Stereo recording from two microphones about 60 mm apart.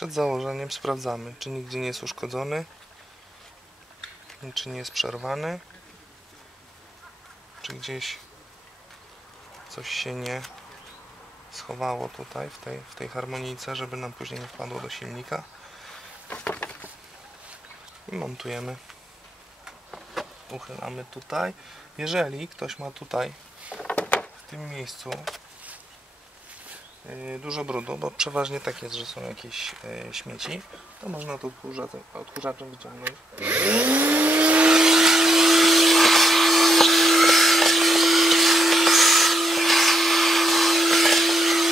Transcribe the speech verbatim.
Przed założeniem sprawdzamy, czy nigdzie nie jest uszkodzony, czy nie jest przerwany, czy gdzieś coś się nie schowało tutaj w tej, w tej harmonijce, żeby nam później nie wpadło do silnika. I montujemy. Uchylamy tutaj. Jeżeli ktoś ma tutaj w tym miejscu yy, dużo brudu, bo przeważnie tak jest, że są jakieś yy, śmieci, to można to odkurzaczem, odkurzaczem wyciągnąć.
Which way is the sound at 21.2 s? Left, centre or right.
Centre.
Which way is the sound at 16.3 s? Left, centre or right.
Left.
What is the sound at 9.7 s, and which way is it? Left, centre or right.
Speech, centre.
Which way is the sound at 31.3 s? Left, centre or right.
Centre.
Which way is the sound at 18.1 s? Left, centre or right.
Centre.